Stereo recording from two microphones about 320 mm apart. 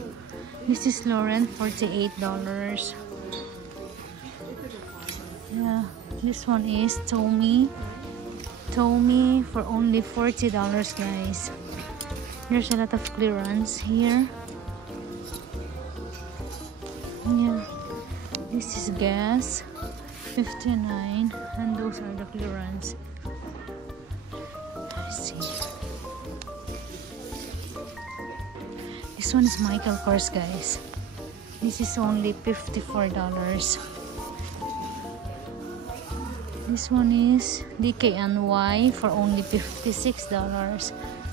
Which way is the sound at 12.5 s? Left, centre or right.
Right.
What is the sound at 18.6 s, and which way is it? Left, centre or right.
Music, centre.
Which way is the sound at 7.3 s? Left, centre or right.
Right.